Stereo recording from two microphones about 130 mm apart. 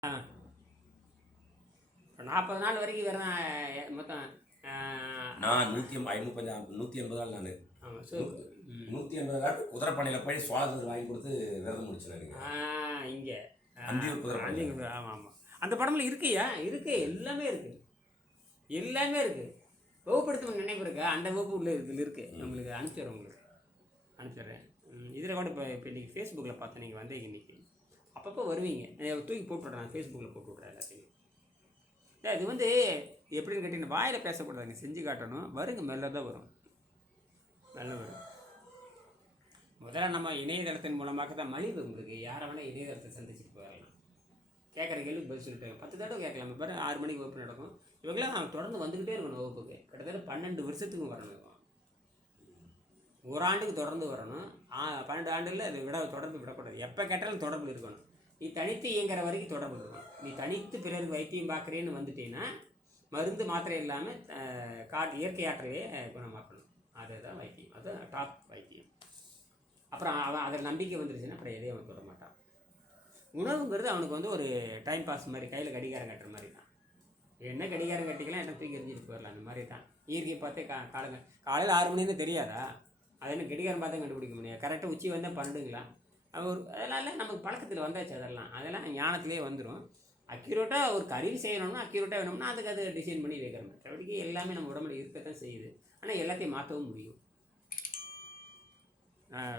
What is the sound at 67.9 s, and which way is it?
Speech, 25° right (ahead or behind).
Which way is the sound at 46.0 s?
25° right (ahead or behind).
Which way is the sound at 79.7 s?
25° right (ahead or behind).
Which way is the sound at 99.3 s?
25° right (ahead or behind).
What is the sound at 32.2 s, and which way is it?
Speech, 20° right (ahead or behind).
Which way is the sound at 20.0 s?
15° right (ahead or behind).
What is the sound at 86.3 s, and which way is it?
Speech, 30° right (ahead or behind).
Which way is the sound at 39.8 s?
35° right (ahead or behind).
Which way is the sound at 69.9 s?
25° right (ahead or behind).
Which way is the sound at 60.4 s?
25° right (ahead or behind).